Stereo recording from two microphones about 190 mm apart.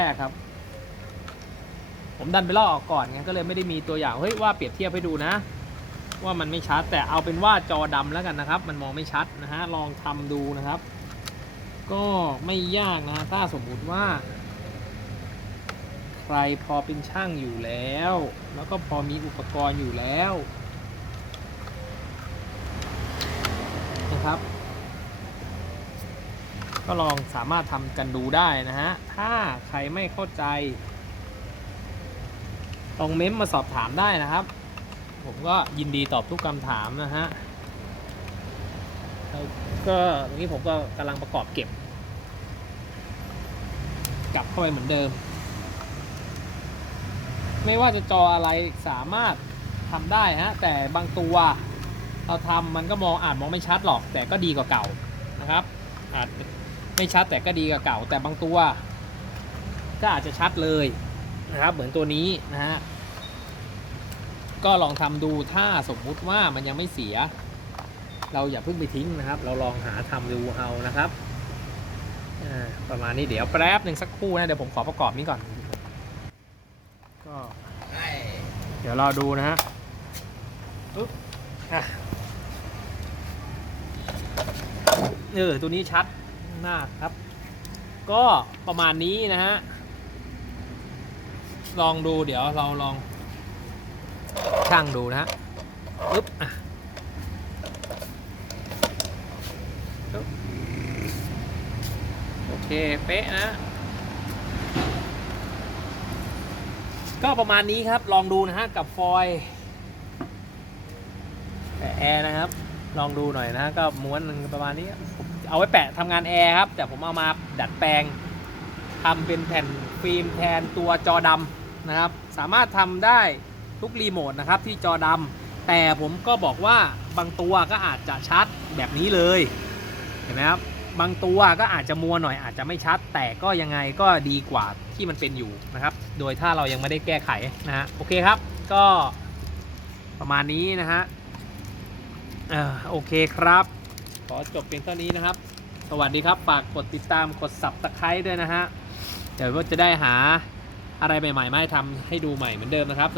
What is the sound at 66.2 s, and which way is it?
Speech, 25° left (ahead or behind).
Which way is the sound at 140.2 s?
10° left (ahead or behind).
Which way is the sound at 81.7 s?
20° left (ahead or behind).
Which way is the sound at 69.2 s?
10° right (ahead or behind).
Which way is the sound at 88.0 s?
20° left (ahead or behind).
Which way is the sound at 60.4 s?
15° right (ahead or behind).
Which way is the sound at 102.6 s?
Centre (ahead or behind).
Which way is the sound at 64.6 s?
30° left (ahead or behind).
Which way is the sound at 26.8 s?
5° left (ahead or behind).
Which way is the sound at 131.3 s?
15° left (ahead or behind).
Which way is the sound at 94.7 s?
15° left (ahead or behind).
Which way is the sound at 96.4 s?
10° left (ahead or behind).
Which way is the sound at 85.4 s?
5° left (ahead or behind).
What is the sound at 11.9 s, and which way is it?
Speech, 20° left (ahead or behind).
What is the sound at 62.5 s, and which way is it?
Speech, 15° left (ahead or behind).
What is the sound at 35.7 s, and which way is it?
Speech, 30° left (ahead or behind).